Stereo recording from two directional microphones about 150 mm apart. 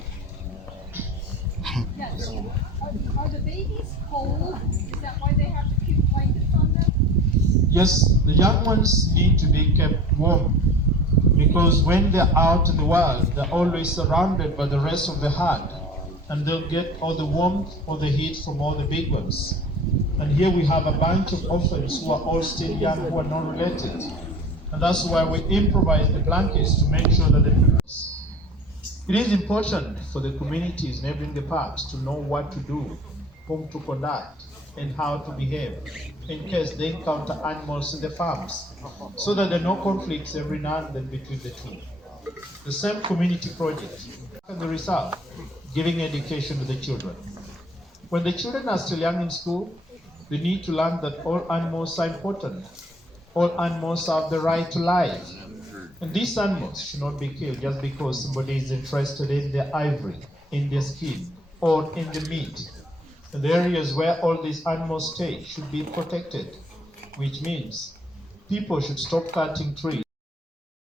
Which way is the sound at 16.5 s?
25° left (ahead or behind).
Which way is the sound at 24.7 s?
5° left (ahead or behind).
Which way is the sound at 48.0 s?
Centre (ahead or behind).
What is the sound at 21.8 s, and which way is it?
A man's voice, 35° left (ahead or behind).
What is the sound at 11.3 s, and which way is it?
A man's voice, 15° right (ahead or behind).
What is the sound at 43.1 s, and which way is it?
A man's voice, 5° left (ahead or behind).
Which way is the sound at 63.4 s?
Centre (ahead or behind).